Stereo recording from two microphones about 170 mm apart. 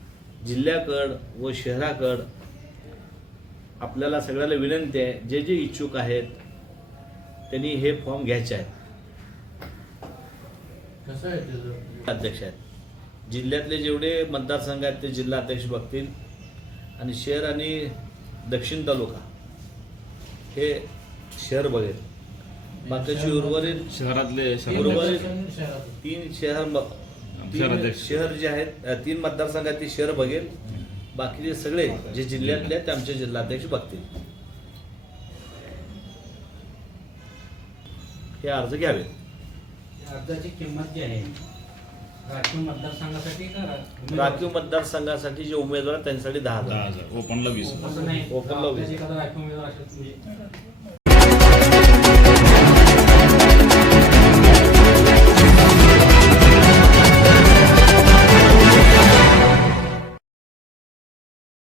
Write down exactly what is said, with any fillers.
जिल्ह्याकड व शहराकड आपल्याला सगळ्याला विनंती आहे, जे जे इच्छुक आहेत त्यांनी हे फॉर्म घ्यायचे आहेत. कसं आहे त्याचं अध्यक्ष आहेत जिल्ह्यातले जेवढे मतदारसंघ आहेत ते जिल्हा अध्यक्ष बघतील आणि शहर आणि दक्षिण तालुका हे शहर बघेल. बाकीची उर्वरित शहरातले उर्वरित तीन शहर शहर जे आहेत तीन मतदारसंघात ती शहर बघेल. बाकीचे सगळे जे जिल्ह्यातले आहेत ते आमचे जिल्हाध्यक्ष बघतील. हे अर्ज घ्यावे. अर्जाची किंमत जी आहे राखीव मतदारसंघासाठी का राखीव मतदारसंघासाठी जे उमेदवार आहेत त्यांच्यासाठी दहा हजार ओपनला वीस ओपनला वीस राखीव उमेदवार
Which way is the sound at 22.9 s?
5° right (ahead or behind).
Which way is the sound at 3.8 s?
5° right (ahead or behind).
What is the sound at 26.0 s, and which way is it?
Speech, 5° right (ahead or behind).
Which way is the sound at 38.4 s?
5° right (ahead or behind).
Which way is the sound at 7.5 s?
Centre (ahead or behind).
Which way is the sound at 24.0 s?
70° left (ahead or behind).